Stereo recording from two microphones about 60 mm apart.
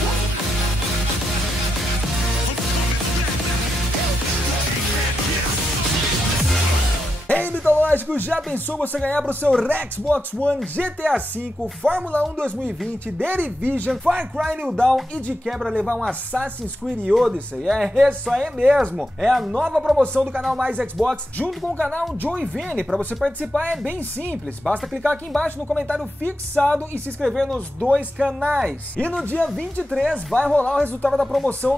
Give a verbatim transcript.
Hey, mitológico, já pensou você ganhar pro seu Xbox One G T A cinco, Fórmula um dois mil e vinte, The Division, Far Cry New Dawn e de quebra levar um Assassin's Creed Odyssey? É isso aí mesmo, é a nova promoção do canal Mais Xbox junto com o canal Joey Vini. Para você participar é bem simples, basta clicar aqui embaixo no comentário fixado e se inscrever nos dois canais. E no dia vinte e três vai rolar o resultado da promoção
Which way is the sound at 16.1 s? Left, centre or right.
Left.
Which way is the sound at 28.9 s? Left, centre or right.
Left.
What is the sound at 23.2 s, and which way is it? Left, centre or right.
Speech, centre.